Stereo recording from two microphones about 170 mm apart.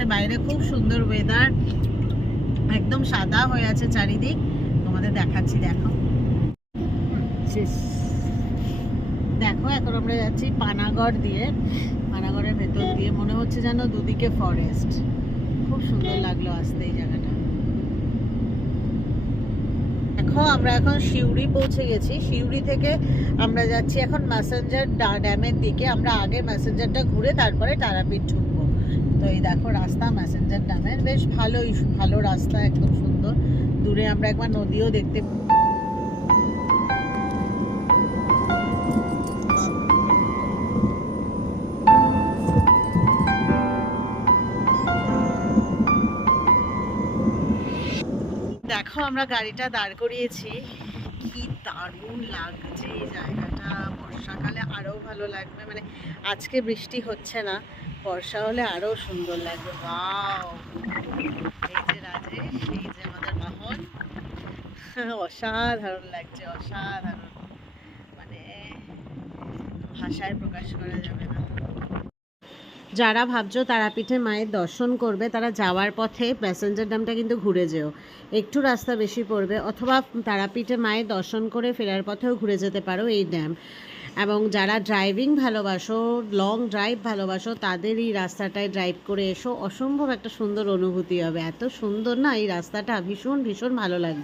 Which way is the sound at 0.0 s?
Centre (ahead or behind).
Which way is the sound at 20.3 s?
10° left (ahead or behind).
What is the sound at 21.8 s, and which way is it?
Speech, 25° left (ahead or behind).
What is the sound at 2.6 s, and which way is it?
Speech, centre (ahead or behind).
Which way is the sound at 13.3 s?
20° left (ahead or behind).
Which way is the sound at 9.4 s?
25° left (ahead or behind).